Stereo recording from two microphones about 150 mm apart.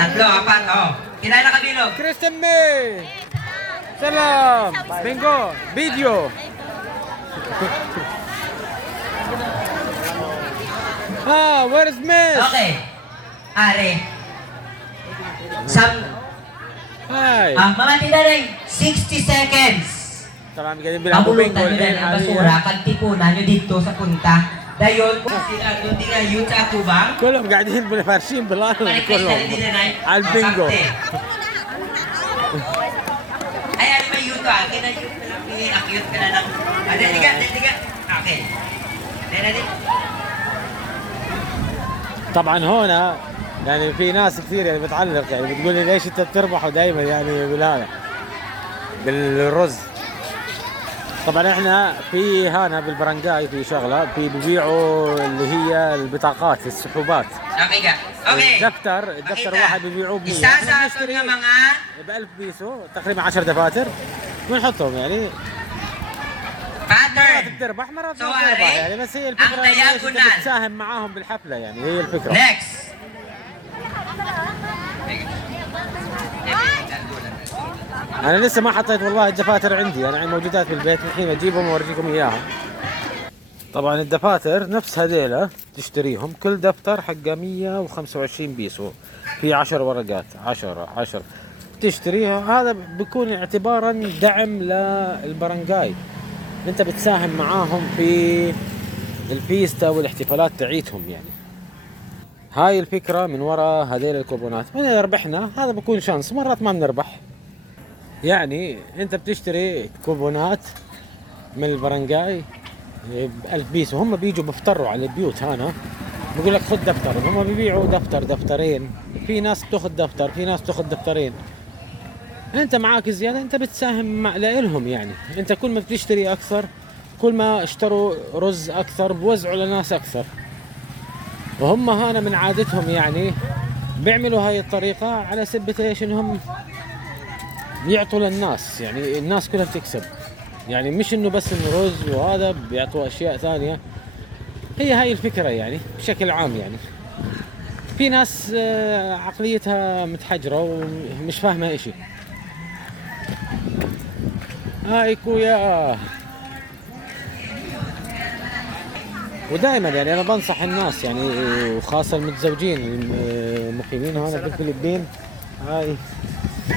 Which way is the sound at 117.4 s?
50° right (ahead or behind).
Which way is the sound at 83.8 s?
25° right (ahead or behind).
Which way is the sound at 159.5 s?
20° right (ahead or behind).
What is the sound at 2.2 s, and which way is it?
Speech, 20° right (ahead or behind).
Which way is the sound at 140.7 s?
40° right (ahead or behind).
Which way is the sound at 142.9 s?
35° right (ahead or behind).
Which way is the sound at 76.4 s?
Centre (ahead or behind).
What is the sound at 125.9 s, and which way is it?
Speech, 30° right (ahead or behind).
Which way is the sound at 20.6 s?
25° right (ahead or behind).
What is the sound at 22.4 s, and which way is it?
A man's voice, 10° left (ahead or behind).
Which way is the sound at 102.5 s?
35° right (ahead or behind).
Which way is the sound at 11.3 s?
30° right (ahead or behind).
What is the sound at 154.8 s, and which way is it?
Speech, 60° right (ahead or behind).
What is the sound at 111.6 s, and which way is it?
Speech, 30° right (ahead or behind).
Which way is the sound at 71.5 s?
25° right (ahead or behind).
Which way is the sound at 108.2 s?
15° right (ahead or behind).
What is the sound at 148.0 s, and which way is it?
Speech, 30° right (ahead or behind).